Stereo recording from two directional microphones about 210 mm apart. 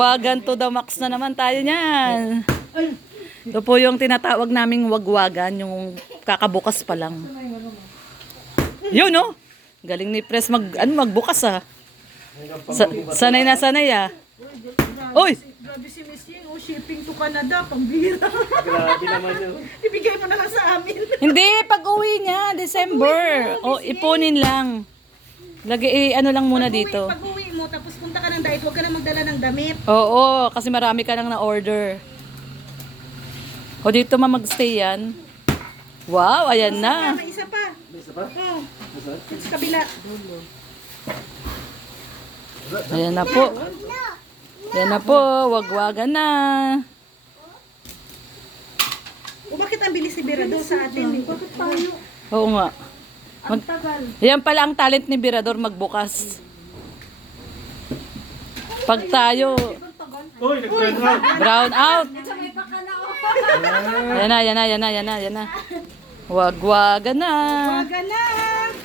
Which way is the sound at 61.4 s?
10° left (ahead or behind).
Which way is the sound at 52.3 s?
5° left (ahead or behind).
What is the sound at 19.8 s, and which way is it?
A woman's voice, 60° left (ahead or behind).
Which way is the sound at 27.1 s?
60° left (ahead or behind).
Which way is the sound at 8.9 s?
10° left (ahead or behind).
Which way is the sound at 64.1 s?
5° left (ahead or behind).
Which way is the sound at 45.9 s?
5° left (ahead or behind).